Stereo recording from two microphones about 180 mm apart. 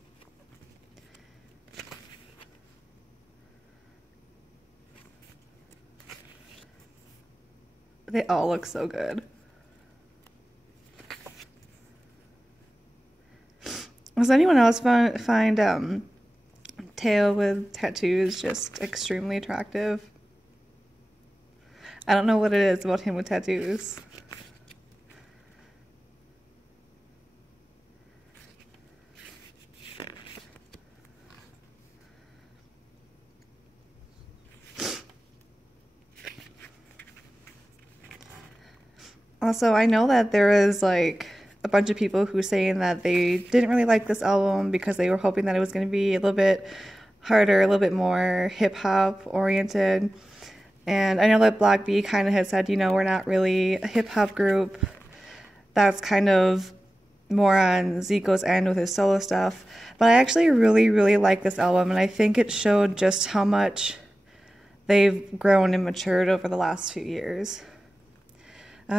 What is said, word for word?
They all look so good. Does anyone else find, find um, Teo with tattoos just extremely attractive? I don't know what it is about him with tattoos. Also, I know that there is like a bunch of people who saying that they didn't really like this album because they were hoping that it was going to be a little bit harder, a little bit more hip-hop oriented. And I know that Block B kind of had said, you know, we're not really a hip-hop group. That's kind of more on Zico's end with his solo stuff. But I actually really, really like this album, and I think it showed just how much they've grown and matured over the last few years.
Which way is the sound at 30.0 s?
25° left (ahead or behind).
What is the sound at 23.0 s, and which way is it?
Speech, centre (ahead or behind).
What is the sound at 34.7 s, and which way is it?
Sneeze, centre (ahead or behind).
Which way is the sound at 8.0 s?
Centre (ahead or behind).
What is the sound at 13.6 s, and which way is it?
Speech, centre (ahead or behind).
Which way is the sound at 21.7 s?
Centre (ahead or behind).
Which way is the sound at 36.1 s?
5° left (ahead or behind).